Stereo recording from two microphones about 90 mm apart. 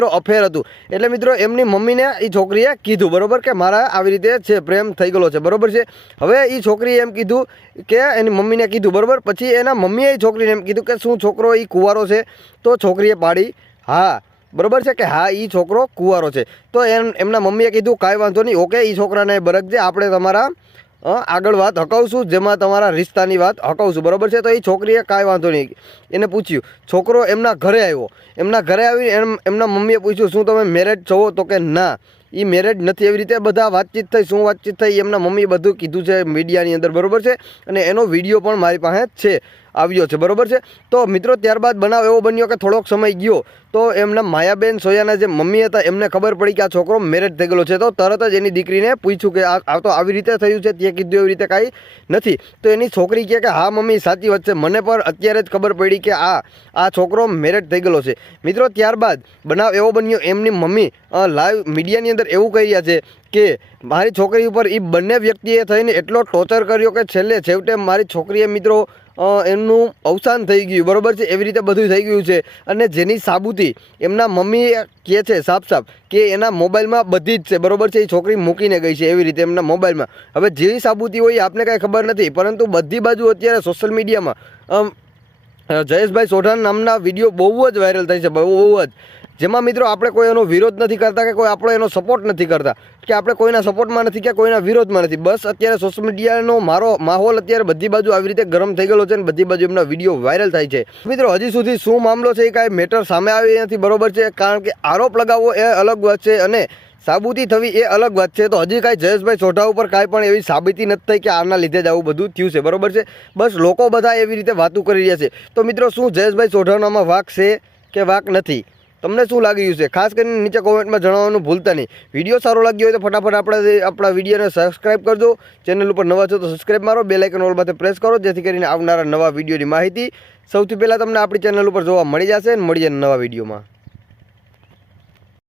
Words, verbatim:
Affair હતું એટલે મિત્રો એમની મમ્મીને એ છોકરીએ કીધું બરોબર કે મારા આવી રીતે છે પ્રેમ થઈ ગયેલો છે બરોબર છે. હવે એ છોકરીએ એમ કીધું કે એની મમ્મીને કીધું બરોબર. પછી એના મમ્મીએ એ છોકરીને એમ કીધું કે શું છોકરો એ કુંવારો છે? તો છોકરીએ પાડી હા બરોબર છે કે હા એ છોકરો કુંવારો છે. તો એમ એમના મમ્મીએ કીધું કાંઈ વાંધો નહીં, ઓકે એ છોકરાને બરકજે, આપણે તમારા આગળ વાત હકાવશું, જેમાં તમારા રિશ્તાની વાત હકાવશું બરોબર છે. તો એ છોકરીએ કાંઈ વાંધો નહીં એને પૂછ્યું. છોકરો એમના ઘરે આવ્યો, એમના ઘરે આવીને એમ એમના મમ્મીએ પૂછ્યું શું તમે મેરેજ છો? તો કે ના એ મેરેજ નથી. એવી રીતે બધા વાતચીત થઈ. શું વાતચીત થઈ એમના મમ્મીએ બધું કીધું છે મીડિયાની અંદર બરોબર છે, અને એનો વિડીયો પણ મારી પાસે છે આવ્યો છે બરોબર છે. તો મિત્રો ત્યારબાદ બનાવ એવો બન્યો કે થોડોક સમય ગયો તો એમના માયાબેન સોયાના જે મમ્મી હતા એમને ખબર પડી કે આ છોકરો મેરેજ થઈ ગયેલો છે. તો તરત જ એની દીકરીને પૂછ્યું કે આ તો આવી રીતે થયું છે? તે કીધું એવી રીતે કાંઈ નથી. તો એની છોકરી કહે કે હા મમ્મી સાચી વાત છે, મને પણ અત્યારે જ ખબર પડી કે આ આ છોકરો મેરેજ થઈ ગયેલો છે. મિત્રો ત્યારબાદ બનાવ એવો બન્યો એમની મમ્મી લાઈવ મીડિયાની અંદર એવું કહી રહ્યા છે કે મારી છોકરી ઉપર એ બંને વ્યક્તિએ થઈને એટલો ટોર્ચર કર્યો કે છેલ્લે છેવટે મારી છોકરીએ મિત્રો એમનું અવસાન થઈ ગયું બરોબર છે. એવી રીતે બધું થઈ ગયું છે. અને જેની સાબુતી એમના મમ્મી કહે છે સાફ સાફ કે એના મોબાઈલમાં બધી જ છે બરોબર છે. એ છોકરી મૂકીને ગઈ છે એવી રીતે એમના મોબાઈલમાં. હવે જેવી સાબુતી હોય આપને કાંઈ ખબર નથી, પરંતુ બધી બાજુ અત્યારે સોશિયલ મીડિયામાં જયેશભાઈ સોઢાણ નામના વિડીયો બહુ જ વાયરલ થાય છે બહુ જ, જેમાં મિત્રો આપણે કોઈ એનો વિરોધ નથી કરતા કે કોઈ આપણો એનો સપોર્ટ નથી કરતા કે આપણે કોઈના સપોર્ટમાં નથી કે કોઈના વિરોધમાં નથી. બસ અત્યારે સોશિયલ મીડિયાનો મારો માહોલ અત્યારે બધી બાજુ આવી રીતે ગરમ થઈ ગયેલો છે અને બધી બાજુ એમના વિડીયો વાયરલ થાય છે. મિત્રો હજી સુધી શું મામલો છે એ કાંઈ મેટર સામે આવી નથી બરોબર છે, કારણ કે આરોપ લગાવવો એ અલગ વાત છે અને સાબુતી થવી એ અલગ વાત છે. તો હજી કાંઈ જયેશભાઈ સોઢા ઉપર કાંઈ પણ એવી સાબિતી નથી થઈ કે આના લીધે જ આવું બધું થયું છે બરોબર છે. બસ લોકો બધા એવી રીતે વાતું કરી રહ્યા છે. તો મિત્રો શું જયેશભાઈ સોઢાનામાં વાક છે કે વાક નથી? તમને શું લાગી ગયું છે? ખાસ કરીને નીચે કોમેન્ટમાં જણાવવાનું ભૂલતા નહીં. વિડીયો સારો લાગ્યો હોય તો ફટાફટ આપણે આપણા વિડીયોને સબસ્ક્રાઈબ કરજો. ચેનલ ઉપર નવા છો તો સબસ્ક્રાઈબ મારો, બેલ આઇકન ઓલ માટે પ્રેસ કરો, જેથી કરીને આવનારા નવા વિડીયોની માહિતી સૌથી પહેલાં તમને આપણી ચેનલ ઉપર જોવા મળી જશે. અને મળીએ નવા વિડીયોમાં.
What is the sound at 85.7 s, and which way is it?
A man's voice, 55° left (ahead or behind).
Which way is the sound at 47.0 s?
40° left (ahead or behind).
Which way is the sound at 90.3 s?
55° left (ahead or behind).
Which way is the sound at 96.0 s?
40° left (ahead or behind).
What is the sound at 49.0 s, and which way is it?
Speech, 55° left (ahead or behind).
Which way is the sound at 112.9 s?
50° left (ahead or behind).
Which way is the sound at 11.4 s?
45° left (ahead or behind).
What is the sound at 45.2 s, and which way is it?
Speech, 55° left (ahead or behind).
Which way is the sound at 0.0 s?
55° left (ahead or behind).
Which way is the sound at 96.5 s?
55° left (ahead or behind).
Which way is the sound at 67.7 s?
60° left (ahead or behind).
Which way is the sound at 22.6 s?
50° left (ahead or behind).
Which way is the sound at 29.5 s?
60° left (ahead or behind).